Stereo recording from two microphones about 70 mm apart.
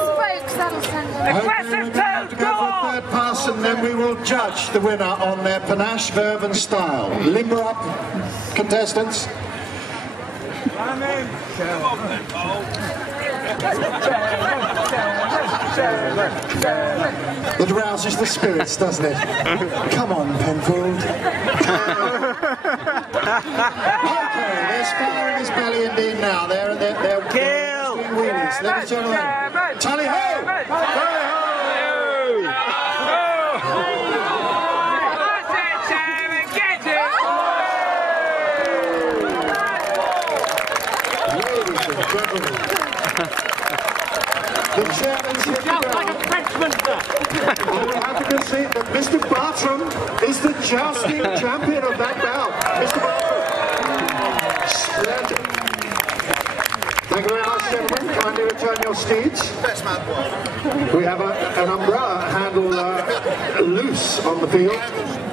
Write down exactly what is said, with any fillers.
Aggressive turn, go on! Third pass, and then we will judge the winner on their panache, verve and style. Limber up, contestants. It rouses the spirits, doesn't it? Come on, Penfold. Okay, there's fire in his belly indeed now. They're, they're, they're, they're doing wheelies. Ladies and gentlemen, tally ho! Tally ho! The chairman's hit the ground. Like a Frenchman. And we have to concede that Mister Bartram is the jousting champion of that bout. Mister Bartram. Splendid. Thank you very much, gentlemen. Kindly return your steeds. We have a, an umbrella handle uh, loose on the field.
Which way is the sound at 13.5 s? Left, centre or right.
Centre.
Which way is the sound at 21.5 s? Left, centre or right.
Centre.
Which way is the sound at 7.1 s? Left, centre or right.
Centre.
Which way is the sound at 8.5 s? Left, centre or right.
Centre.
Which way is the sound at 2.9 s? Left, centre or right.
Centre.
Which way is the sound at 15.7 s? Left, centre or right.
Right.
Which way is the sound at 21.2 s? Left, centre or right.
Centre.